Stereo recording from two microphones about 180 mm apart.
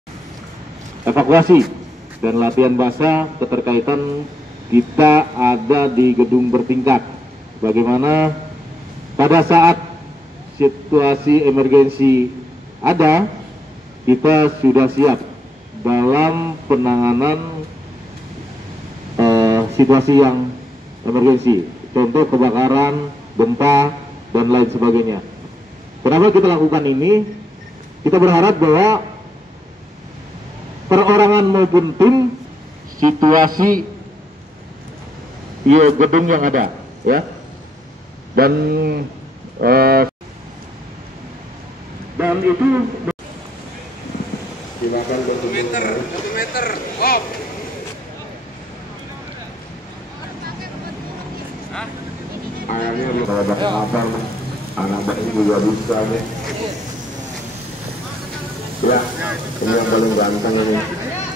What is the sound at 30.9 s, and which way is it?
Speech, 15° right (ahead or behind).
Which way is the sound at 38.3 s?
55° right (ahead or behind).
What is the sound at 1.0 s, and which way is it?
Speech, 15° right (ahead or behind).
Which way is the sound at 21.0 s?
20° right (ahead or behind).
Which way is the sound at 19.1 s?
20° right (ahead or behind).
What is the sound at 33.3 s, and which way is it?
A man's voice, 50° right (ahead or behind).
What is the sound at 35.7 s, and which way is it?
A man's voice, 40° right (ahead or behind).